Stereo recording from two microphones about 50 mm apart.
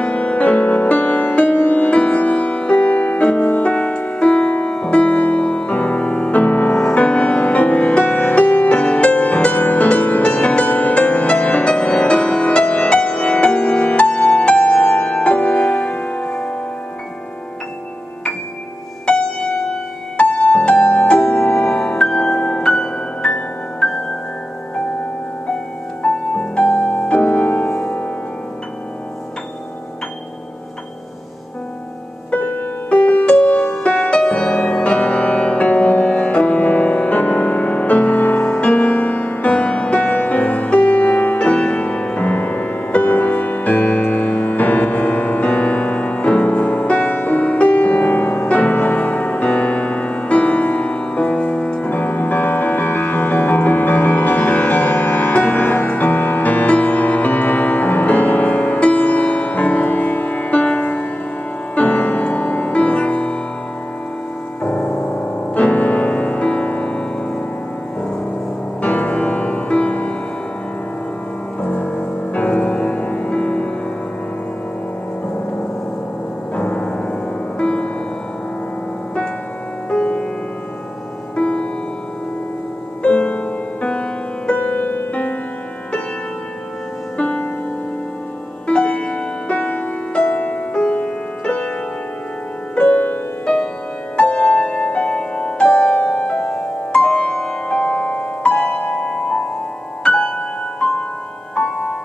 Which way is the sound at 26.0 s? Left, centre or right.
Centre.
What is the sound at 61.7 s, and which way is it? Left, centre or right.
Music, left.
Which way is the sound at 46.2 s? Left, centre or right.
Left.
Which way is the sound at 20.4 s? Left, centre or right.
Left.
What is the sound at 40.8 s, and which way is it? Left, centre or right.
Music, left.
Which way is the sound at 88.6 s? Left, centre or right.
Left.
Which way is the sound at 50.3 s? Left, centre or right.
Left.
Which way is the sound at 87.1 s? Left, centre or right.
Left.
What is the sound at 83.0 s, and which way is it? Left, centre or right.
Music, left.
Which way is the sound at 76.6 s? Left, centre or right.
Left.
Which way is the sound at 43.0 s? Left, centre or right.
Left.